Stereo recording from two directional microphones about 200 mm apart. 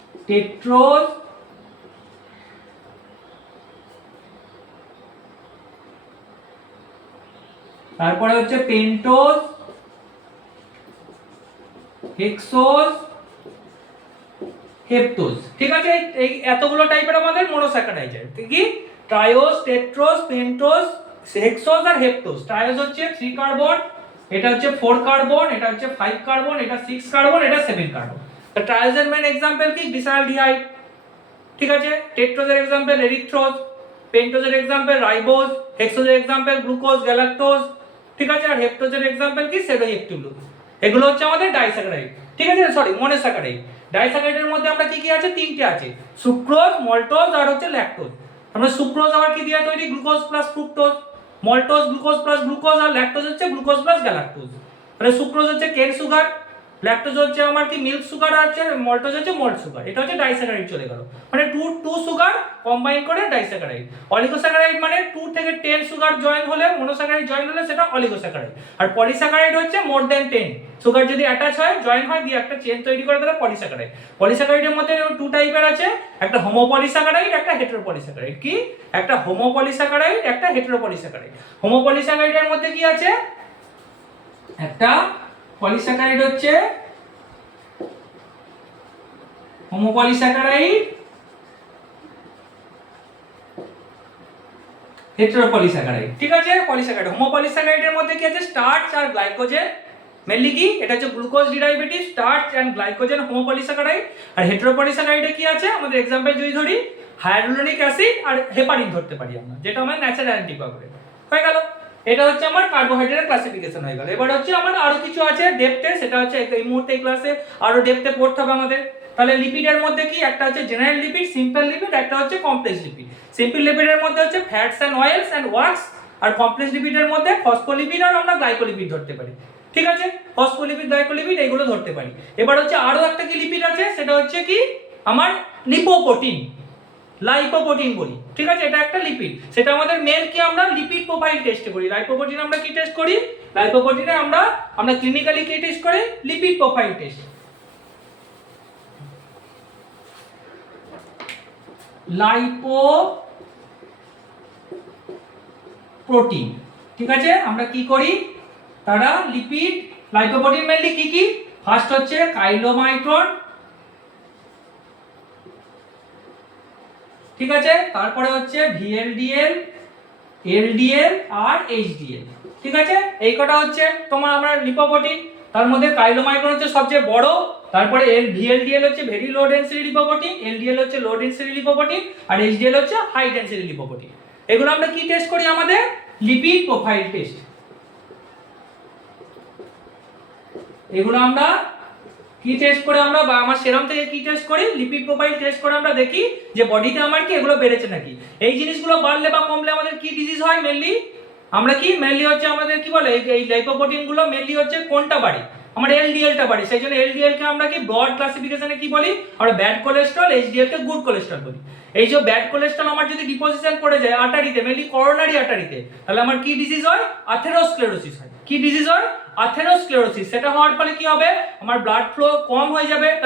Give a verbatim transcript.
টেট্রোজ তারপরে হচ্ছে pentose, hexose, হেপ্টোজ। ঠিক আছে, এই এতগুলো টাইপের আমাদের মনোস্যাকারাইড আছে। কি ট্রায়োজ, টেট্রোজ, পেন্টোজ, হেক্সোজ আর হেপ্টোজ। ট্রায়োজ হচ্ছে থ্রি কার্বন, এটা হচ্ছে ফোর কার্বন, এটা হচ্ছে ফাইভ কার্বন, এটা সিক্স কার্বন, এটা সেভেন কার্বন। তো ট্রায়োজের মেন एग्जांपल কি বিসালডিহাইড। ঠিক আছে, টেট্রোজের example এরিথ্রোজ, পেন্টোজের example ribose, হেক্সোজের example glucose, galactose. ঠিক আছে, আর হেপ্টোজের एग्जांपल কি সেডোহেপ্টুলোজ। এগুলো হচ্ছে আমাদের ডাইস্যাকারাইড। ঠিক আছে, সরি মনোস্যাকারাইড। ডাইস্যাকারাইডের মধ্যে আমরা কি কি আছে, তিনটে আছে, সুক্রোজ, মল্টোজ আর হচ্ছে ল্যাকটোজ। আমরা সুক্রোজ আবার কি দিয়ে তৈরি, glucose plus fructose, maltose glucose plus glucose, আর ল্যাকটোজ হচ্ছে গ্লুকোজ প্লাস গ্যালাক্টোজ। তাহলে সুক্রোজ হচ্ছে কেন সুগার, ল্যাকটোজ হচ্ছে আমার কি মিল্ক সুগার, আর হচ্ছে মল্টোজ হচ্ছে মল্ট সুগার। এটা হচ্ছে ডাইস্যাকারাইড চলে গেল, মানে টু টু সুগার কম্বাইন করে ডাইস্যাকারাইড। অলিগোস্যাকারাইড মানে টু থেকে টেন সুগার জয়েন হলে, মনোস্যাকারাইড জয়েন হলে সেটা অলিগোস্যাকারাইড। আর পলিস্যাকারাইড হচ্ছে মোর দেন টেন সুগার যদি অ্যাটাচ হয়, জয়েন হয়, দিয়ে একটা চেন তৈরি করে তাহলে পলিস্যাকারাইড। পলিস্যাকারাইডের মধ্যে টু টাইপের আছে, একটা হোমোপলিস্যাকারাইড, একটা হেটেরোপলিস্যাকারাইড। কি একটা হোমোপলিস্যাকারাইড, একটা হেটেরোপলিস্যাকারাইড। হোমোপলিস্যাকারাইডের মধ্যে কি আছে, একটা পলিস্যাকারাইড হচ্ছে হোমোপলিস্যাকারাইড, হেটেরোপলিস্যাকারাইড। ঠিক আছে, পলিস্যাকারাইড হোমোপলিস্যাকারাইডের মধ্যে কি আছে, স্টার্চ আর গ্লাইকোজেন। মেনলি কি এটা হচ্ছে glucose derivative, starch and glycogen, হোমোপলিস্যাকারাইড। আর হেটেরোপলিস্যাকারাইডে কি আছে, আমাদের एग्जांपल যদি ধরি হাইড্রোনিক অ্যাসিড আর হেপারিন ধরতে পারি আমরা, যেটা আমার ন্যাচারাল অ্যান্টিকোয়াগুলেন্ট হয়ে গেল। এটা হচ্ছে আমার কার্বোহাইড্রেটের ক্লাসিফিকেশন হয়ে গেল। এবার হচ্ছে আমার আরো কিছু আছে ডেপথে, সেটা হচ্ছে এই মুহূর্তে এই ক্লাসে আরো ডেপথে পড়তে হবে আমাদের। তাহলে লিপিডের মধ্যে কি একটা হচ্ছে জেনারেল লিপিড, সিম্পল লিপিড, একটা হচ্ছে কমপ্লেক্স লিপিড। সিম্পল লিপিডের মধ্যে হচ্ছে fats and oils and wax, R complex লিপিডের মধ্যে ফসফোলিপিড আর আমরা গ্লাইকোলিপিড ধরতে পারি। ঠিক আছে, ফসফোলিপিড, গ্লাইকোলিপিড এইগুলো ধরতে পারি। এবার হচ্ছে আরো একটা কি লিপিড আছে, সেটা হচ্ছে কি আমার লিপোপ্রোটিন, লাইপোপ্রোটিন বলি। ঠিক আছে, এটা একটা লিপিড, সেটা আমাদের মেল কি আমরা লিপিড প্রোফাইল টেস্ট করি। লাইপোপ্রোটিন আমরা কি টেস্ট করি, লাইপোপ্রোটিনে আমরা আমরা ক্লিনিক্যালি কি টেস্ট করি, লিপিড প্রোফাইল টেস্ট। লাইপোপ্রোটিন, ঠিক আছে, আমরা কি করি, তারা লিপিড লাইপোপ্রোটিন মেনলি কি কি, ফার্স্ট হচ্ছে কাইলোমাইটন। ঠিক আছে, তারপরে হচ্ছে ভিএলডিএল, এলডিএল আর এইচডিএল। ঠিক আছে, এই কটা হচ্ছে তোমার আমরা লিপোপ্রোটিন। তার মধ্যে কাইলোমাইটন হচ্ছে সবচেয়ে বড়, তারপরে এল ভিএলডিএল হচ্ছে very low density lipoprotein, LDL হচ্ছে লো ডেনসিটি লিপোপ্রোটিন, আর এইচডিএল হচ্ছে হাই ডেনসিটি লিপোপ্রোটিন। এগুলো আমরা কি টেস্ট করি, আমাদের লিপিড প্রোফাইল টেস্ট। এগুলো আমরা কি টেস্ট করে আমরা বা আমার সেরাম থেকে কি টেস্ট করি, লিপিড প্রোফাইল টেস্ট করে আমরা দেখি যে বডিতে আমার কি এগুলো বেড়েছে নাকি। এই জিনিসগুলো বাড়লে বা কমলে আমাদের কি ডিজিজ হয়, মেনলি আমরা কি মেনলি হচ্ছে আমাদের কি বলে এই লাইপোপ্রোটিন গুলো মেনলি হচ্ছে কোনটা বাড়ে, আমার এলডিএলটা বাড়ে। সেই জন্য এলডিএল কে আমরা কি ব্রড ক্লাসিফিকেশনে কি বলি, আমরা ব্যাড কোলেস্টেরল, এইচডিএল কে গুড কোলেস্টেরল বলি। এই যে ব্যাড কোলেস্টেরল আমার যদি ডিপোজিশন পড়ে যায় আর্টারিতে, মেনলি করোনারি আর্টারিতে, তাহলে আমার কি ডিজিজ হয়, আথেরোস্ক্লেরোসিস হয়। কি ডিজিজ হয়, আথেরোস্ক্লেরোসিস। সেটা হওয়ার ফলে কি হবে, আমার ব্লাড ফ্লো কম হয়ে যাবে।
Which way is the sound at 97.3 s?
15° left (ahead or behind).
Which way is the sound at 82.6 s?
10° left (ahead or behind).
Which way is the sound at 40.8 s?
5° left (ahead or behind).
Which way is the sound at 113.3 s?
15° left (ahead or behind).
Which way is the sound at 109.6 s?
10° left (ahead or behind).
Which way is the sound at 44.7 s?
15° left (ahead or behind).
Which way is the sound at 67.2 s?
10° left (ahead or behind).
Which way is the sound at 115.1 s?
15° left (ahead or behind).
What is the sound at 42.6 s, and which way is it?
Speech, 10° left (ahead or behind).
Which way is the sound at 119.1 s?
10° left (ahead or behind).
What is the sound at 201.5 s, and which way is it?
A man's voice, 10° left (ahead or behind).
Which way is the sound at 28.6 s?
5° left (ahead or behind).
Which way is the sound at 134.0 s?
5° left (ahead or behind).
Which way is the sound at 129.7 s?
10° left (ahead or behind).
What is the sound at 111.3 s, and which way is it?
A man's voice, 10° left (ahead or behind).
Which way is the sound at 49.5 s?
10° left (ahead or behind).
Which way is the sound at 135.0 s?
10° left (ahead or behind).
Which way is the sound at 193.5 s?
5° left (ahead or behind).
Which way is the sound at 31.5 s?
10° left (ahead or behind).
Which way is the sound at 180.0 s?
10° left (ahead or behind).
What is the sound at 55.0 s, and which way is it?
A man's voice, 10° left (ahead or behind).